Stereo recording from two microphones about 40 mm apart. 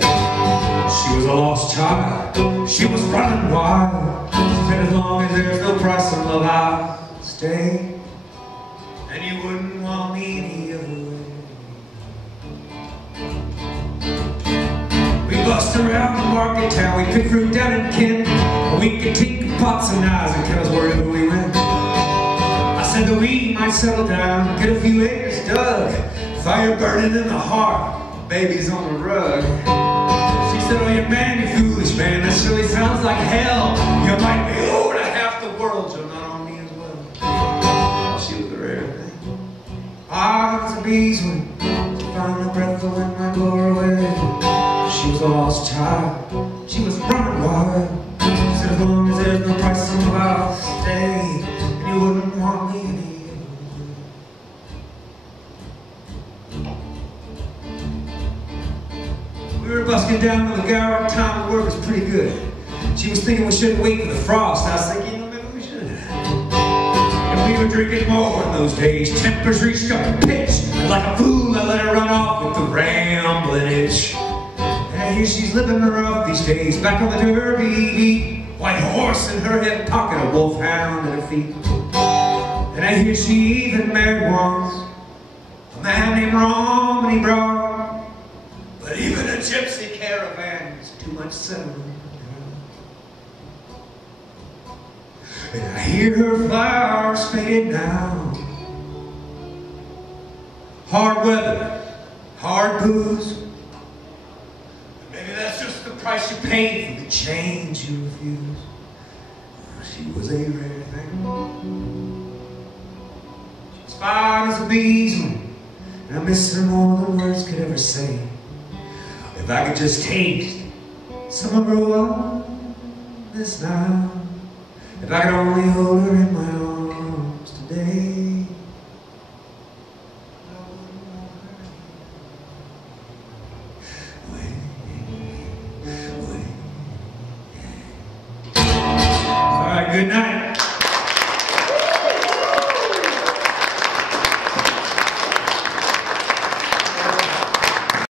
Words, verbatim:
She was a lost child, she was running wild. And as long as there's no price of love, I'll stay. And you wouldn't want me any other way. We bust around the market town, we pick fruit down in Kent. We could take pots and knives and kettles wherever we went. I said that we might settle down, get a few acres dug, fire burning in the heart, babies on the rug. She said, oh, you man, you foolish man, that surely sounds like hell. You might be over to half the world, so not on me as well. She was the rare thing. Hearts of bees when found the breath of wind might blow her away. She was a lost child, she was running wild. She said, as long as there's no price on the I'll stay. And you wouldn't want me any. We were busking down to the Gower, time of work was pretty good. She was thinking we shouldn't wait for the frost. I was thinking, you know, maybe we should. And we were drinking more in those days. Tempers reached up a pitch. And like a fool, I let her run off with the rambling itch. And here she's living her rough these days, back on the Derby, white horse in her hip pocket, a wolfhound at her feet. And I hear she even married once a man named Romney Brown. But even a gypsy caravan is too much settling. And I hear her flowers faded now. Hard weather, hard booze. Maybe that's just the price you pay for the change you refuse. She was a rare thing. She was fine as a bee's, and I miss her more than words could ever say. If I could just taste some of her warmness now. If I could only hold her in my arms today. Good night.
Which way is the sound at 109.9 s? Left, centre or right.
Right.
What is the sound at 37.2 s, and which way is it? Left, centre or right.
Music, right.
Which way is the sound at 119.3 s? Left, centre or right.
Right.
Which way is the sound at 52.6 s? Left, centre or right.
Right.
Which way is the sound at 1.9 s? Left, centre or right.
Right.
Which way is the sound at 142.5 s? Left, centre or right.
Centre.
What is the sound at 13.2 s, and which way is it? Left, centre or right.
Music, right.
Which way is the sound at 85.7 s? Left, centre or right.
Right.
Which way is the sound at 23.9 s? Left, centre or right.
Right.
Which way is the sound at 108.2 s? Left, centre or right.
Right.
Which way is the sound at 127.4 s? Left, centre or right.
Right.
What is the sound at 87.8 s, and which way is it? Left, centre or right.
Music, centre.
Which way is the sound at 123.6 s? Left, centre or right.
Right.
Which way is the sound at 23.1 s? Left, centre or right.
Right.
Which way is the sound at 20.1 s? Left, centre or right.
Right.